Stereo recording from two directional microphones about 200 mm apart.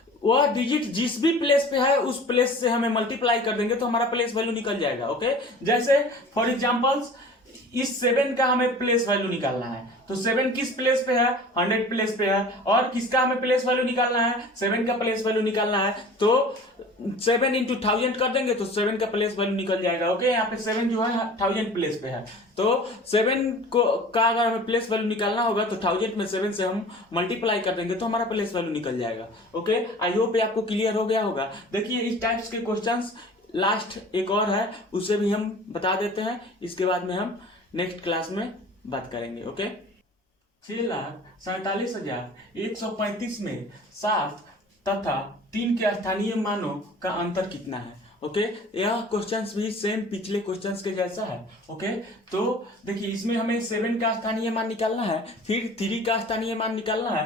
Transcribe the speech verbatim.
वह डिजिट जिस भी प्लेस पे है उस प्लेस से हमें मल्टीप्लाई कर देंगे तो हमारा प्लेस वैल्यू निकल जाएगा। ओके, जैसे फॉर एग्जांपल्स इस सेवन का हमें प्लेस वैल्यू निकालना है, तो सेवन किस प्लेस पे है, हंड्रेड प्लेस पे है, और किसका हमें प्लेस वैल्यू निकालना है, सेवन का प्लेस वैल्यू निकालना है, तो सेवन इंटू थाउजेंड कर देंगे तो सेवन का प्लेस वैल्यू निकल जाएगा। ओके, यहाँ पे सेवन जो है थाउजेंड प्लेस पे है, तो सेवन को का अगर हमें प्लेस वैल्यू निकालना होगा तो थाउजेंड में सेवन से हम मल्टीप्लाई कर देंगे तो हमारा प्लेस वैल्यू निकल जाएगा। ओके, आई होप ये आपको क्लियर हो गया होगा। देखिए इस टाइप्स के क्वेश्चंस लास्ट एक और है, उसे भी हम बता देते हैं, इसके बाद में हम नेक्स्ट क्लास में बात करेंगे। ओके, छह लाख सैतालीस हजार एक सौ पैंतीस में सात तथा तीन के स्थानीय मानों का अंतर कितना है। ओके, यह क्वेश्चंस भी सेम पिछले क्वेश्चंस के जैसा है। ओके, तो देखिए इसमें हमें सेवन का स्थानीय मान निकालना है, फिर थ्री का स्थानीय मान निकालना है,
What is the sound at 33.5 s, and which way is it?
Speech, 25° left (ahead or behind).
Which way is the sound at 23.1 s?
25° left (ahead or behind).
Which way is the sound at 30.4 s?
30° left (ahead or behind).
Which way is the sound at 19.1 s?
30° left (ahead or behind).